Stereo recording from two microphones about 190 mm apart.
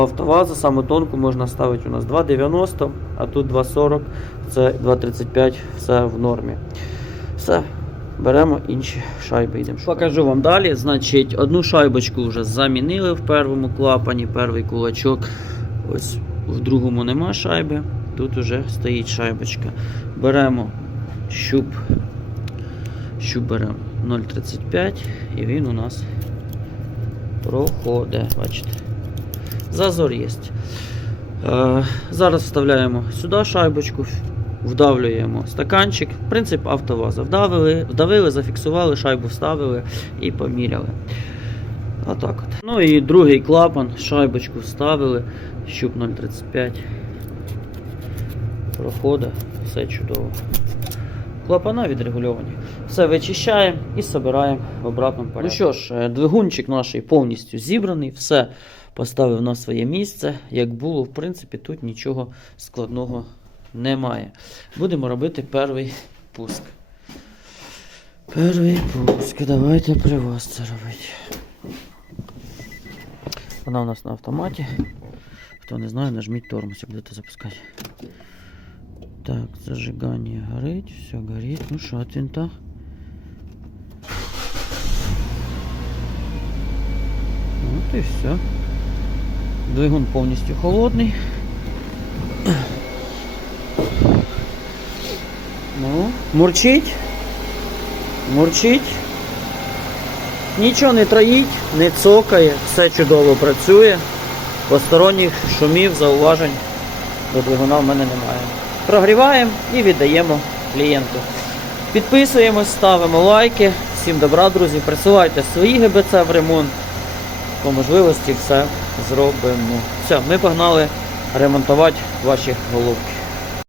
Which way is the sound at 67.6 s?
Centre (ahead or behind).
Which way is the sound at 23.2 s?
Centre (ahead or behind).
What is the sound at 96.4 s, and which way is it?
Speech, 15° right (ahead or behind).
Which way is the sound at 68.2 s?
5° right (ahead or behind).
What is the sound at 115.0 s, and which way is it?
Speech, 5° right (ahead or behind).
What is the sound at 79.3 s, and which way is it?
Speech, centre (ahead or behind).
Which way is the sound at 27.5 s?
5° right (ahead or behind).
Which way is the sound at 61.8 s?
5° right (ahead or behind).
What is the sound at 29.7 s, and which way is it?
Speech, 5° right (ahead or behind).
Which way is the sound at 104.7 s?
15° right (ahead or behind).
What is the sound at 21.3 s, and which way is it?
Speech, 10° right (ahead or behind).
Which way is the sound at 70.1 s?
5° right (ahead or behind).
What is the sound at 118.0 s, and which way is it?
Speech, 10° right (ahead or behind).